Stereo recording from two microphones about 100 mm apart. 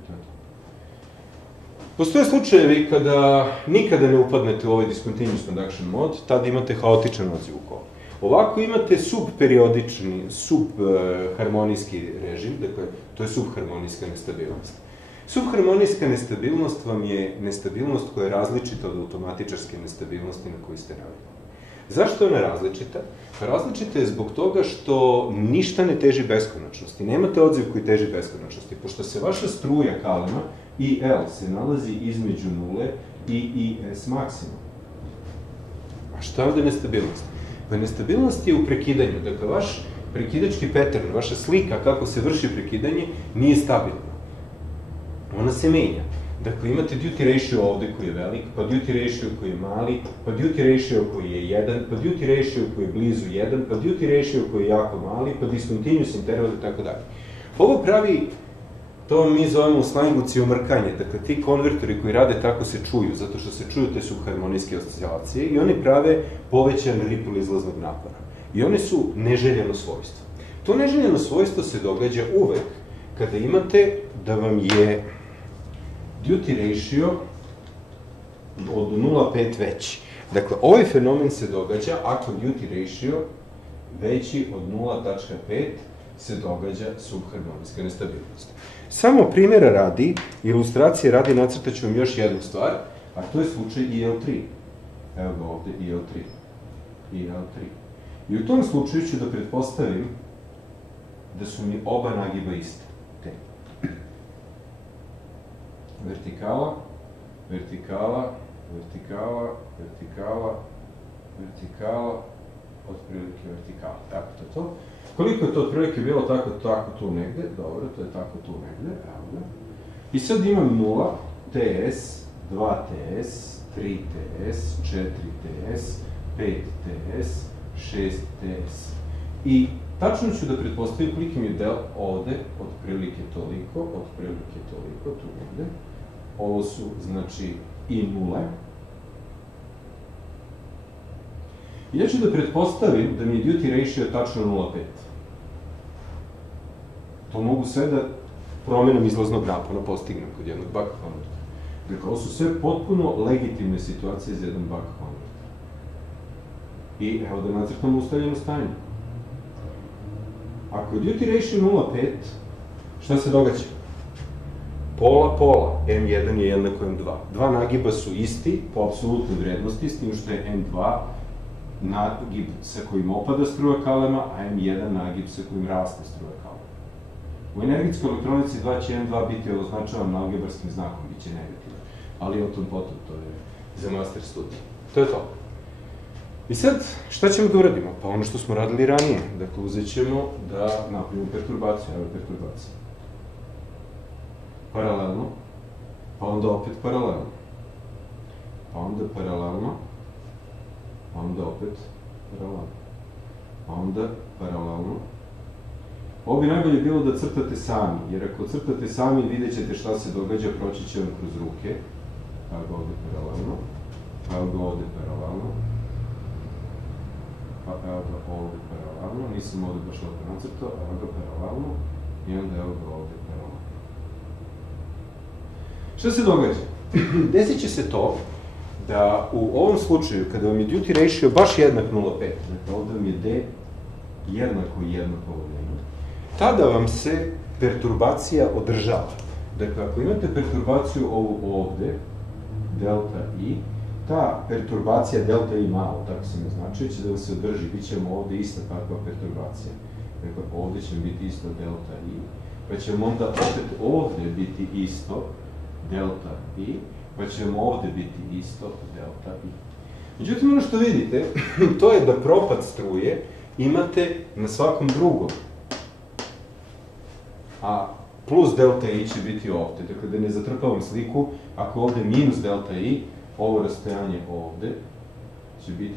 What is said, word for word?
Postoje slučajevi kada nikada ne upadnete u ovaj discontinuous conduction mod, tada imate haotičan mod zvukova. Ovako imate subperiodični, subharmonijski režim, dakle, to je subharmonijska nestabilnost. Subharmonijska nestabilnost vam je nestabilnost koja je različita od automatičarske nestabilnosti na koju ste navikli. Zašto je ona različita? Pa različita je zbog toga što ništa ne teži beskonačnosti. Nemate odziv koji teži beskonačnosti. Pošto se vaša struja kalema, I L, se nalazi između nule i I S maksimum. A šta je ovde nestabilnost? Pa nestabilnost je u prekidanju. Dakle, vaš prekidački pattern, vaša slika kako se vrši prekidanje, nije stabilna. Ona se menja. Dakle, imate duty ratio ovde koji je velik, pa duty ratio koji je mali, pa duty ratio koji je jedan, pa duty ratio koji je blizu jedan, pa duty ratio koji je jako mali, pa discontinuous interval i tako dalje. Ovo pravi, to mi zovemo u slangu ciomrkanje, dakle, ti konvertori koji rade tako se čuju, zato što se čuju te subharmonijske oscilacije i oni prave povećan ripple izlaznog napora. I one su neželjeno svojstvo. To neželjeno svojstvo se događa uvek kada imate da vam je duty ratio od nula zarez pet veći. Dakle, ovaj fenomen se događa ako duty ratio veći od nula zarez pet se događa subharmonijska nestabilnost. Samo primjera radi, ilustracije radi, nacrtaću vam još jednu stvar, a to je slučaj I L tri. Evo ga ovde I L tri. I L tri. I u tom slučaju ću da pretpostavim da su mi oba nagiba iste. Te. Vertikala, vertikala, vertikala, vertikala, vertikala, otprilike vertikala. Tako to je to. Koliko je to otprilike bilo tako, tako tu negde, dobro, to je tako tu negde, evo ga. I sad imam nula, T S, dva T S, tri T S, četiri T S, pet T S, šest T S. I tačno ću da pretpostavim koliki mi je del ovde, otprilike toliko, otprilike toliko, tu negde. Ovo su, znači, i nule. I ja ću da pretpostavim da mi je duty ratio tačno nula zarez pet. To mogu sve da promenom izlaznog napona postignem kod jednog buck convertera. Dakle, ovo su sve potpuno legitimne situacije za jedan buck converter. I evo da nacrtamo ustaljeno stanje. Ako je duty ratio nula zarez pet, šta se događa? Pola, pola, M jedan je jednako M dva. Dva nagiba su isti, po apsolutnoj vrednosti, s tim što je M dva nagib sa kojim opada struja kalema, a M jedan nagib sa kojim raste struja kalema. U energetskoj elektronici dva će M dva biti označavan algebarskim znakom, bit će negativan. Ali o tom potom, to je za master studij. To je to. I sad, šta ćemo da uradimo? Pa ono što smo radili ranije. Dakle, uzet ćemo da napravimo perturbaciju, evo perturbacija. Paralelno, pa onda opet paralelno. Pa onda paralelno, pa onda opet paralelno. Pa onda paralelno. Ovo bi najbolje bilo da crtate sami, jer ako crtate sami vidjet ćete šta se događa, proći će vam kroz ruke. Evo ga ovde paralelno, evo ga ovde paralelno, pa evo ga ovde paralelno, nisam ovde baš lepo nacrtao, evo ga paralelno, i onda evo ga ovde paralelno. Šta se događa? Desit će se to da u ovom slučaju, kada vam je duty ratio baš jednak nula zarez pet, dakle ovde vam je D jednako i jedno polovljeno, tada vam se perturbacija održava. Dakle, ako imate perturbaciju ovu ovde, delta I, ta perturbacija delta I malo, tako se ne znači, će da se održi, bit će vam ovde ista takva perturbacija. Dakle, ovde će biti isto delta I, pa će vam onda opet ovde biti isto delta I, pa će vam ovde biti isto delta I. Međutim, ono što vidite, to je da propad struje imate na svakom drugom. A plus delta I će biti ovde. Dakle, da ne zatrpavam sliku, ako ovde minus delta I, ovo rastojanje ovde će biti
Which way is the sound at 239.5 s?
Centre (ahead or behind).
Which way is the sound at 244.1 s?
5° right (ahead or behind).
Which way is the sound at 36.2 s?
10° left (ahead or behind).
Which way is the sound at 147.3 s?
15° right (ahead or behind).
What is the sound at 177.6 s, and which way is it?
Speech, 15° right (ahead or behind).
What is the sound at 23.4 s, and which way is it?
Speech, 5° left (ahead or behind).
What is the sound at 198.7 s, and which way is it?
Speech, 5° right (ahead or behind).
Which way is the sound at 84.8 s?
Centre (ahead or behind).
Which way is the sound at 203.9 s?
5° right (ahead or behind).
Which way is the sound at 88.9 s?
15° left (ahead or behind).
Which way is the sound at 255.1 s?
15° right (ahead or behind).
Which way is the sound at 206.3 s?
5° right (ahead or behind).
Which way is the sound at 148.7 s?
15° right (ahead or behind).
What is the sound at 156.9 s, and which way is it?
Speech, 5° right (ahead or behind).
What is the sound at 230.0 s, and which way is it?
Speech, 30° left (ahead or behind).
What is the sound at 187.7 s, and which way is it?
Speech, 10° left (ahead or behind).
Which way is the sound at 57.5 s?
15° left (ahead or behind).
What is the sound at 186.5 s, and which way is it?
Speech, 20° left (ahead or behind).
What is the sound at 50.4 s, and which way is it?
Speech, 5° right (ahead or behind).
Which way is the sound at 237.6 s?
25° left (ahead or behind).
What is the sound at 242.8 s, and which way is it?
Speech, 5° right (ahead or behind).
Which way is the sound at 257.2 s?
15° right (ahead or behind).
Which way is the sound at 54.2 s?
10° right (ahead or behind).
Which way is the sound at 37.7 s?
30° left (ahead or behind).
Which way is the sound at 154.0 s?
10° right (ahead or behind).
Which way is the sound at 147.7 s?
5° right (ahead or behind).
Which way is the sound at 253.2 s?
5° right (ahead or behind).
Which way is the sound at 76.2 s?
5° right (ahead or behind).